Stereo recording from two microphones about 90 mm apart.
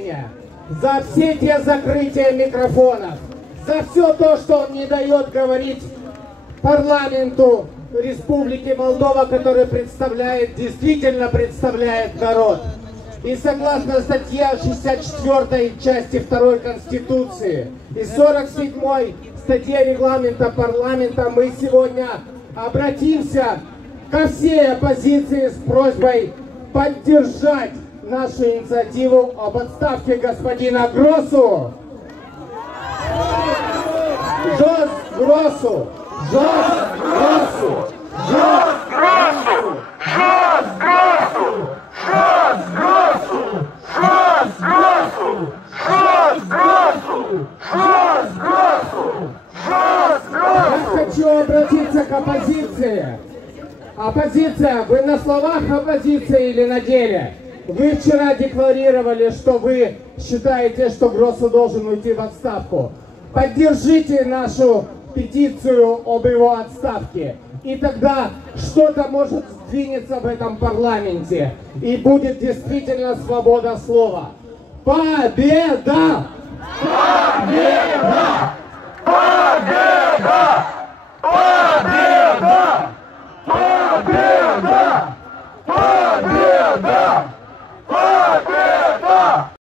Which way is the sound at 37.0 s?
20° right (ahead or behind).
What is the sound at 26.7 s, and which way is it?
Speech, 35° left (ahead or behind).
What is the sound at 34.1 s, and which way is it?
Run, 25° left (ahead or behind).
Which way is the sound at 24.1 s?
35° left (ahead or behind).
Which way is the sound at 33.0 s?
25° left (ahead or behind).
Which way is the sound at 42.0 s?
10° left (ahead or behind).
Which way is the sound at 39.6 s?
5° right (ahead or behind).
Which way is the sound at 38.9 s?
20° right (ahead or behind).